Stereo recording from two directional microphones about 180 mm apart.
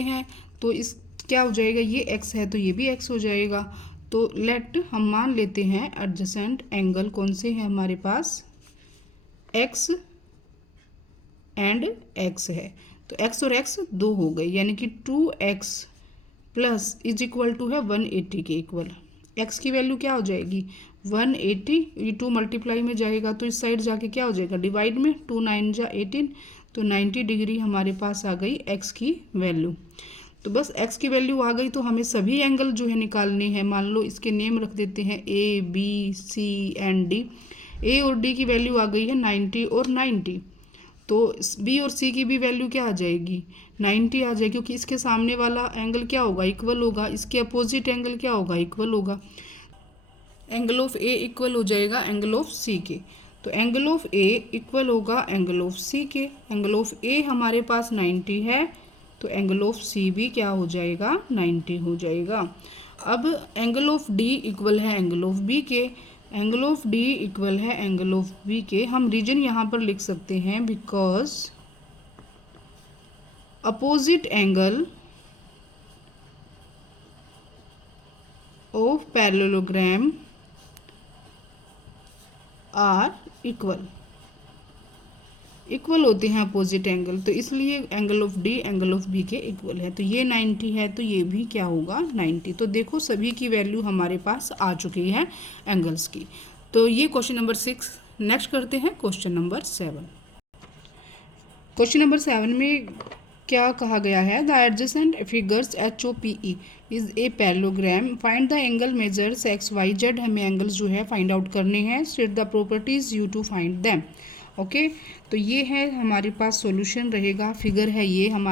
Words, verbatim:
हैं तो इस क्या हो जाएगा, ये एक्स है तो ये भी एक्स हो जाएगा। तो लेट हम मान लेते हैं एडजेसेंट एंगल कौन से हैं हमारे पास, एक्स एंड एक्स है। तो एक्स और एक्स दो हो गए, यानी कि to x plus is equal to है वन एटी के इक्वल। एक्स की वैल्यू क्या हो जाएगी वन एटी, ये टू मल्टीप्लाई में जाएगा तो इस साइड जाके क्या हो जाएगा डिवाइड में, टू नाइन जा एटीन, तो नाइन्टी डिग्री हमारे पास आ गई एक्स की वैल्यू। तो बस एक्स की वैल्यू आ गई तो हमें सभी एंगल जो है निकालने हैं। मान लो इसके नेम रख देते हैं A B C and D. ए और डी की वैल्यू आ गई है नाइन्टी और नाइन्टी, तो बी और सी की भी वैल्यू क्या आ जाएगी नाइन्टी आ जाएगी, क्योंकि इसके सामने वाला एंगल क्या होगा इक्वल होगा, इसके अपोजिट एंगल क्या होगा इक्वल होगा। एंगल ऑफ ए इक्वल हो जाएगा एंगल ऑफ सी के, तो एंगल ऑफ ए इक्वल होगा एंगल ऑफ सी के। एंगल ऑफ ए हमारे पास नाइन्टी है तो एंगल ऑफ सी भी क्या हो जाएगा नाइन्टी हो जाएगा। अब एंगल ऑफ डी इक्वल है एंगल ऑफ बी के, एंगल ऑफ डी इक्वल है एंगल ऑफ बी के। हम रीजन यहाँ पर लिख सकते हैं because opposite angle of parallelogram are equal, equal होते हैं अपोजिट एंगल, तो इसलिए angle of D angle of B के इक्वल है। तो ये नाइन्टी है तो ये भी क्या होगा नाइन्टी। तो देखो सभी की वैल्यू हमारे पास आ चुकी है एंगल्स की। तो ये क्वेश्चन नंबर सिक्स। नेक्स्ट करते हैं question number seven. Question number seven में क्या कहा गया है, the adjacent figures H O P E is a parallelogram, find the angle measures x Y Z. हमें एंगल्स जो है फाइंड आउट करने हैं, state the properties you to find them. Okay, तो ये है हमारे पास सॉल्यूशन रहेगा। फिगर है ये हमारे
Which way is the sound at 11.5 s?
40° left (ahead or behind).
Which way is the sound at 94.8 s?
40° left (ahead or behind).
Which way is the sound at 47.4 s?
45° left (ahead or behind).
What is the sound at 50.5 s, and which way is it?
A woman's voice, 35° left (ahead or behind).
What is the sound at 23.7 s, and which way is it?
A woman's voice, 40° left (ahead or behind).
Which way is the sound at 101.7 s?
50° left (ahead or behind).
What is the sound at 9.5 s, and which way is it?
A woman's voice, 40° left (ahead or behind).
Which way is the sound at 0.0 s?
35° left (ahead or behind).